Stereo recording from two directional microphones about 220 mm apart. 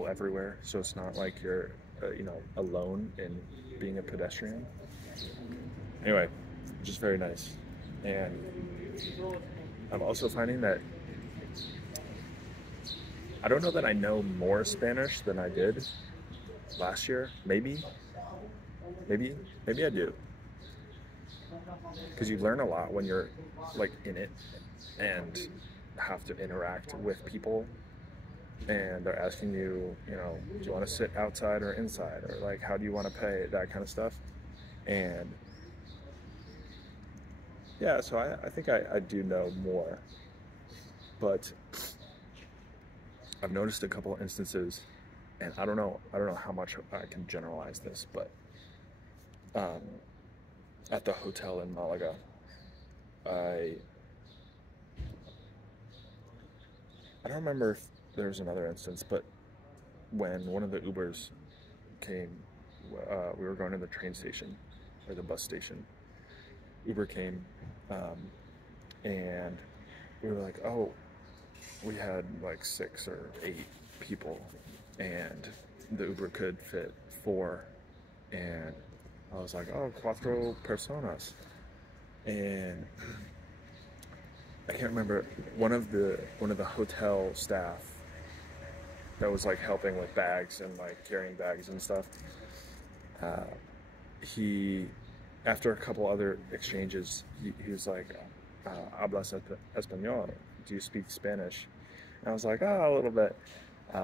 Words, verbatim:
everywhere, so it's not like you're uh, you know, alone in being a pedestrian. Anyway, just very nice. And I'm also finding that I don't know that I know more Spanish than I did last year. Maybe, maybe, maybe I do. Because you learn a lot when you're like in it and have to interact with people, and they're asking you, you know, do you want to sit outside or inside, or like, how do you want to pay, that kind of stuff. And yeah, so I, I think I, I do know more, but I've noticed a couple of instances, and I don't know, I don't know how much I can generalize this, but um, at the hotel in Malaga, I I don't remember if there was another instance, but when one of the Ubers came, uh, we were going to the train station or the bus station. Uber came, um, and we were like, oh, we had like six or eight people, and the Uber could fit four, and I was like, oh, cuatro personas, and I can't remember, one of the one of the hotel staff that was like helping with bags and like carrying bags and stuff, uh, he, after a couple other exchanges, he, he was like, uh, hablas español, do you speak Spanish? And I was like, oh, a little bit. Uh,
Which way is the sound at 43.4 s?
15° right (ahead or behind).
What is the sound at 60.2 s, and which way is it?
Speech, 15° right (ahead or behind).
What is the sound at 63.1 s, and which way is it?
Speech, 15° right (ahead or behind).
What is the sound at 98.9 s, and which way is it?
Speech, 15° right (ahead or behind).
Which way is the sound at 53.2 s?
20° right (ahead or behind).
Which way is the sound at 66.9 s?
20° right (ahead or behind).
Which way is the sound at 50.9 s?
15° right (ahead or behind).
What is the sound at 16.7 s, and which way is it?
Speech, 10° right (ahead or behind).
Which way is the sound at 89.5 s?
15° right (ahead or behind).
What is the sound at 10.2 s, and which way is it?
Speech, 10° right (ahead or behind).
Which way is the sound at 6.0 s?
20° right (ahead or behind).